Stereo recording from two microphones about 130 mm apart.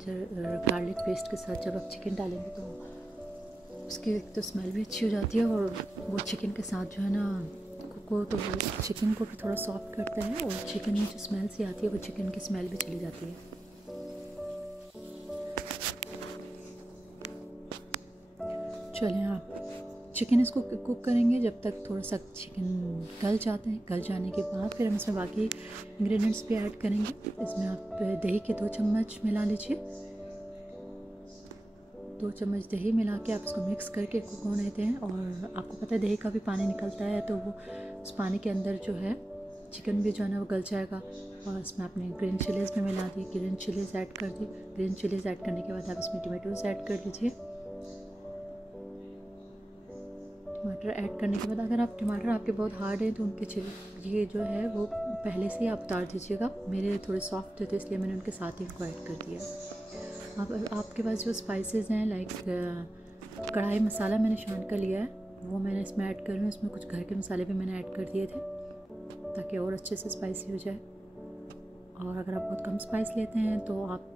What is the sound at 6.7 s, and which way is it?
Speech, 5° right (ahead or behind).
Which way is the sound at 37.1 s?
10° right (ahead or behind).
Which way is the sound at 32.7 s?
15° right (ahead or behind).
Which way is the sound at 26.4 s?
15° right (ahead or behind).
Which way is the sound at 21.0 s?
50° left (ahead or behind).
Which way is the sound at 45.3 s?
5° right (ahead or behind).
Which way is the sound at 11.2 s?
5° right (ahead or behind).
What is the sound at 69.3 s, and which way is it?
Speech, 15° right (ahead or behind).